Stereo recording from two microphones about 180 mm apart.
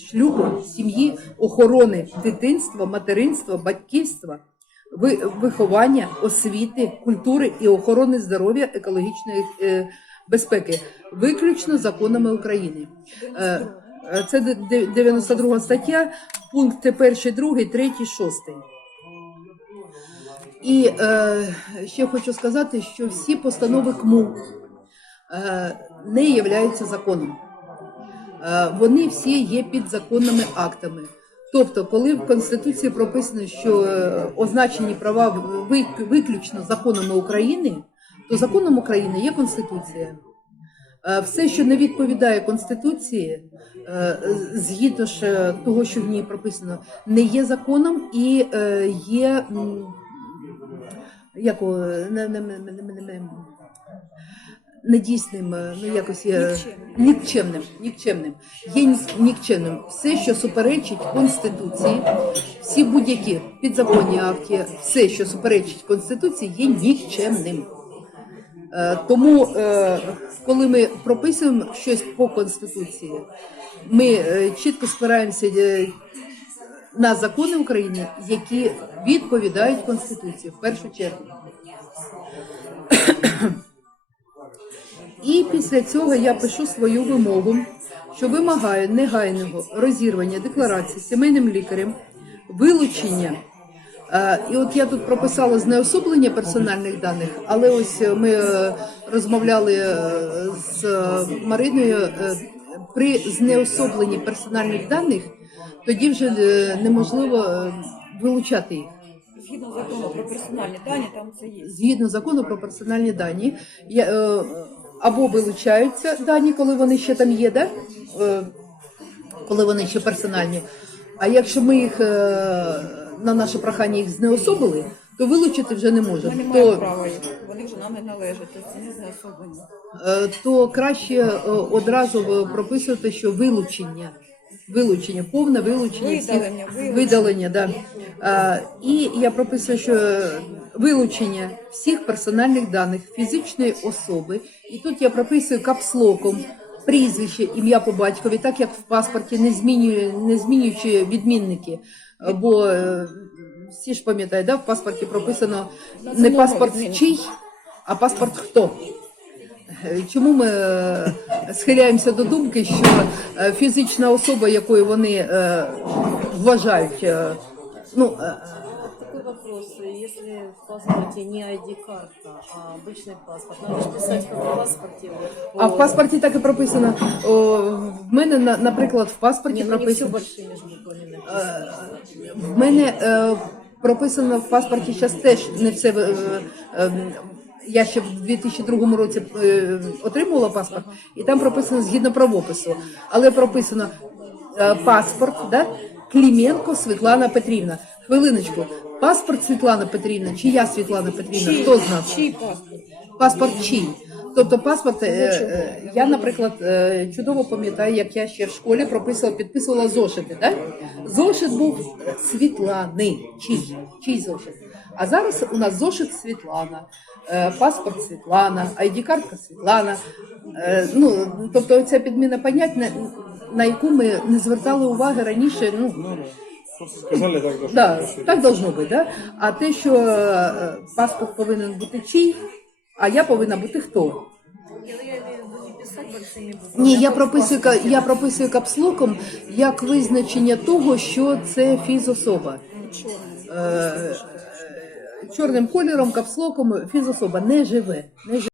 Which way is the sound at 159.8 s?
5° right (ahead or behind).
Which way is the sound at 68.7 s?
5° right (ahead or behind).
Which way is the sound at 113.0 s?
5° right (ahead or behind).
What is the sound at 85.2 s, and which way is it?
A woman's voice, 5° right (ahead or behind).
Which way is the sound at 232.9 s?
10° right (ahead or behind).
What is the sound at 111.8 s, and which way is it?
A man's voice, 5° right (ahead or behind).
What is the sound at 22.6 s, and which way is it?
Speech, centre (ahead or behind).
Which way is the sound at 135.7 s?
10° right (ahead or behind).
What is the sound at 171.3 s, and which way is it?
A woman's voice, 50° right (ahead or behind).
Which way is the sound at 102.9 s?
5° right (ahead or behind).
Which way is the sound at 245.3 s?
5° right (ahead or behind).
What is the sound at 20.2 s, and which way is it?
Speech, 5° right (ahead or behind).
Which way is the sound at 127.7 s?
55° left (ahead or behind).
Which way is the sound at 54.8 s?
5° right (ahead or behind).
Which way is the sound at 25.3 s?
5° right (ahead or behind).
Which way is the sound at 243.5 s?
Centre (ahead or behind).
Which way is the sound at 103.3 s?
Centre (ahead or behind).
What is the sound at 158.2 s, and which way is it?
A woman's voice, 5° right (ahead or behind).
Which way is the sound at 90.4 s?
5° right (ahead or behind).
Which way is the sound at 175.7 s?
10° right (ahead or behind).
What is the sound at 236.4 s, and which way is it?
Speech, centre (ahead or behind).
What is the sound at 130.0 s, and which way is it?
Speech, 5° right (ahead or behind).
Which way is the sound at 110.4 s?
50° left (ahead or behind).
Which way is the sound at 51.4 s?
Centre (ahead or behind).